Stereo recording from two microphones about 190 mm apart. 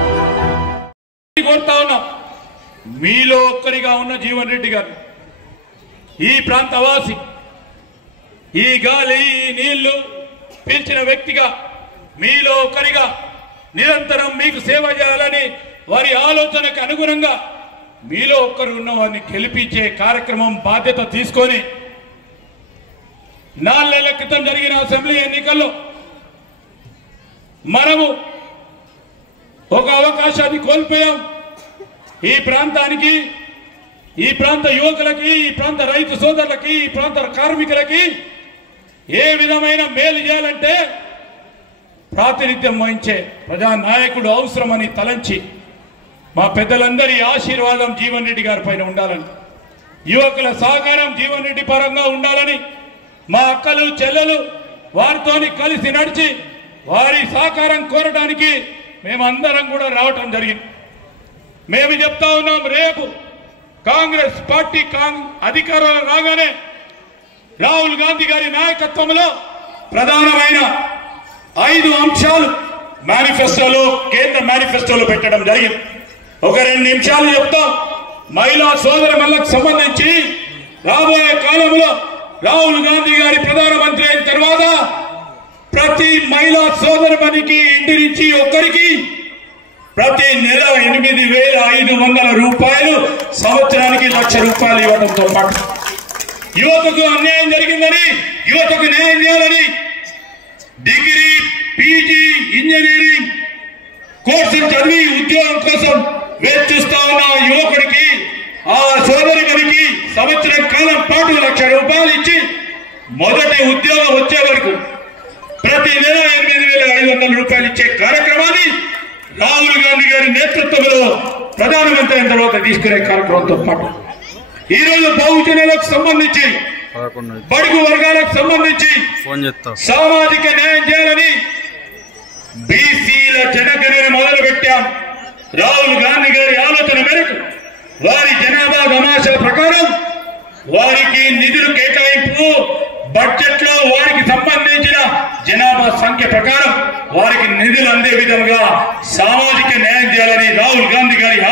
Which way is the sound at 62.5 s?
45° left (ahead or behind).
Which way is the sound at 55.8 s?
70° right (ahead or behind).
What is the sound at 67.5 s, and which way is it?
A man's voice, 50° left (ahead or behind).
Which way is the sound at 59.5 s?
70° right (ahead or behind).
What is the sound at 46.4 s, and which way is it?
A man's voice, 30° left (ahead or behind).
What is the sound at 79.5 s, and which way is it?
A man's voice, 50° left (ahead or behind).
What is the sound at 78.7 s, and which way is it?
A man's voice, 55° right (ahead or behind).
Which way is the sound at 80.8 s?
65° right (ahead or behind).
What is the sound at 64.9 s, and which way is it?
A man's voice, 50° left (ahead or behind).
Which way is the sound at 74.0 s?
55° left (ahead or behind).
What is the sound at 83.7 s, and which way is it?
A man's voice, 65° right (ahead or behind).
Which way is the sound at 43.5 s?
30° left (ahead or behind).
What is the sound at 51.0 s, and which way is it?
A man's voice, 70° right (ahead or behind).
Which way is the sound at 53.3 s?
55° left (ahead or behind).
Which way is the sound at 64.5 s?
45° left (ahead or behind).